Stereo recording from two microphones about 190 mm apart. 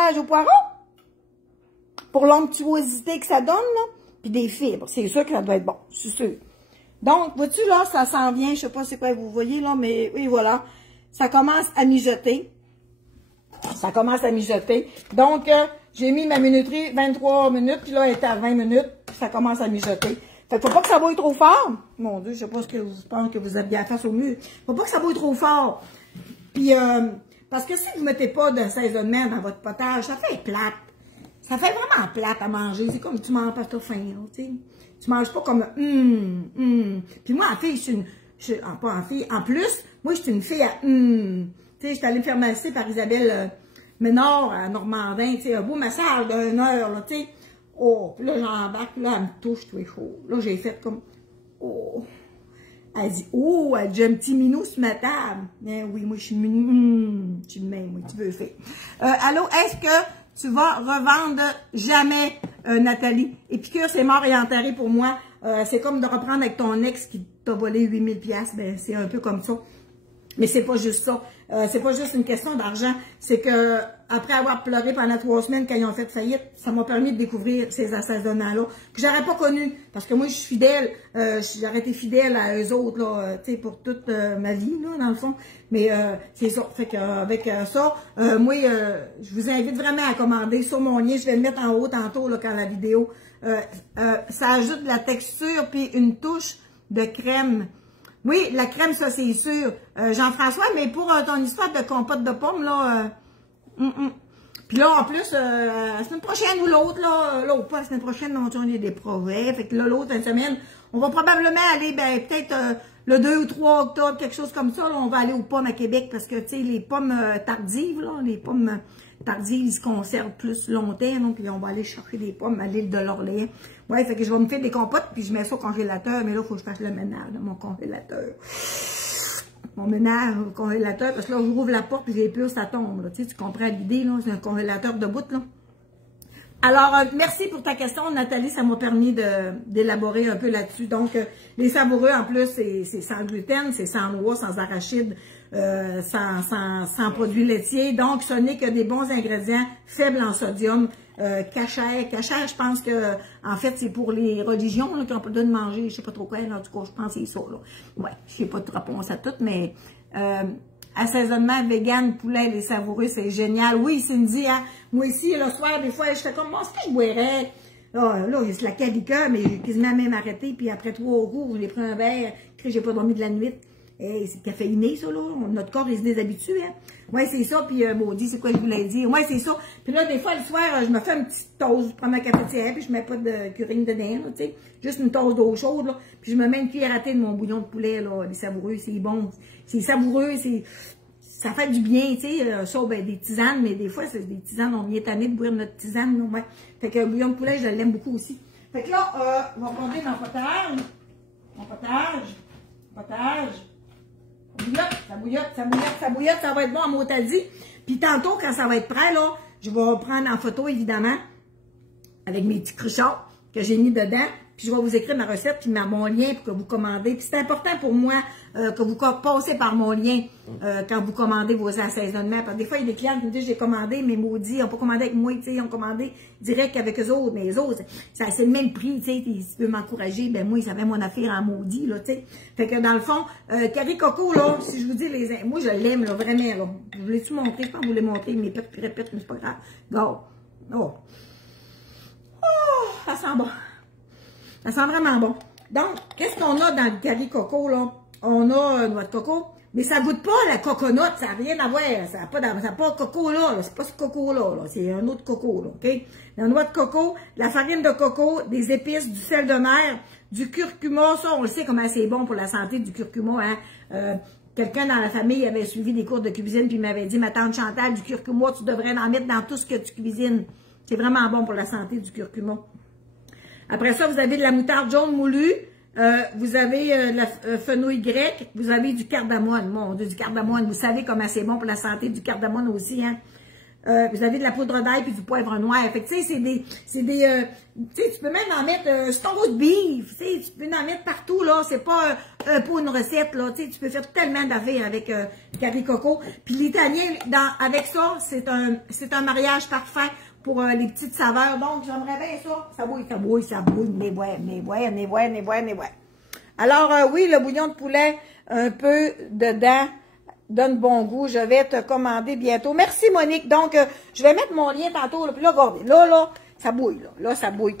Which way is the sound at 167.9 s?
15° right (ahead or behind).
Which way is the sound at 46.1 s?
15° right (ahead or behind).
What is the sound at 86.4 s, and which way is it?
Speech, 15° right (ahead or behind).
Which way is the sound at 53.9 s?
15° right (ahead or behind).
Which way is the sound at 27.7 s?
20° right (ahead or behind).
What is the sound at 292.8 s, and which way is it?
Speech, 15° right (ahead or behind).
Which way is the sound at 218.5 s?
15° right (ahead or behind).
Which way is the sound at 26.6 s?
55° right (ahead or behind).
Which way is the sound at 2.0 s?
10° right (ahead or behind).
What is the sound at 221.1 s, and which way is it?
A woman's voice, 15° right (ahead or behind).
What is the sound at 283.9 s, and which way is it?
Speech, 15° right (ahead or behind).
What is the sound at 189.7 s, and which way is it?
Speech, 15° right (ahead or behind).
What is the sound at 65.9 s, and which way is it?
A woman's voice, 15° right (ahead or behind).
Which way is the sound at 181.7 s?
15° right (ahead or behind).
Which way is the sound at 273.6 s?
15° right (ahead or behind).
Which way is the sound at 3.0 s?
10° right (ahead or behind).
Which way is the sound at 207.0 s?
15° right (ahead or behind).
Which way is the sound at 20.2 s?
15° right (ahead or behind).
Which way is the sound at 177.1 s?
15° right (ahead or behind).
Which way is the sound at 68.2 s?
15° right (ahead or behind).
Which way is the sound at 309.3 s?
5° right (ahead or behind).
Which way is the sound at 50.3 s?
15° right (ahead or behind).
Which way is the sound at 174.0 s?
15° right (ahead or behind).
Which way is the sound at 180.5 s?
15° right (ahead or behind).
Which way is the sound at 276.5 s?
10° right (ahead or behind).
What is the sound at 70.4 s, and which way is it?
Speech, 15° right (ahead or behind).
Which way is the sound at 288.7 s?
15° right (ahead or behind).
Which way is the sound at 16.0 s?
20° right (ahead or behind).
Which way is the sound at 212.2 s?
15° right (ahead or behind).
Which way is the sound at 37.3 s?
15° right (ahead or behind).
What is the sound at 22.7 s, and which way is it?
A woman's voice, 15° right (ahead or behind).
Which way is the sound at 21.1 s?
10° right (ahead or behind).